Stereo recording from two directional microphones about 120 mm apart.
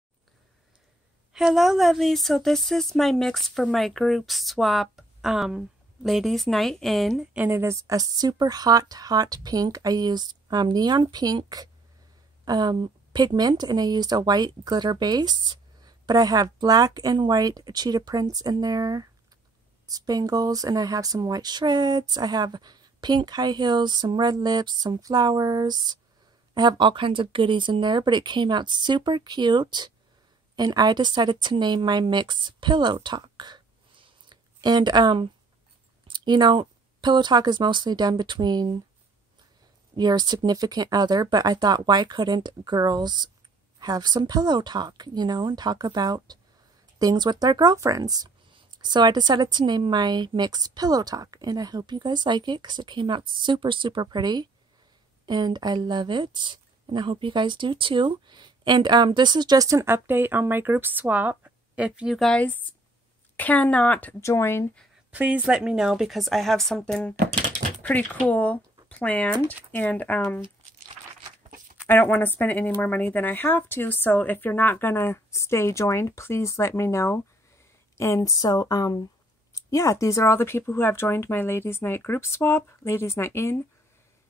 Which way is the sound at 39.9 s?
35° right (ahead or behind).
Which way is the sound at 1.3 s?
5° right (ahead or behind).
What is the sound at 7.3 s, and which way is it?
Speech, 15° right (ahead or behind).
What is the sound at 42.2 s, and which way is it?
Speech, 40° right (ahead or behind).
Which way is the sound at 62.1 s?
5° left (ahead or behind).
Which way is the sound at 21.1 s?
35° right (ahead or behind).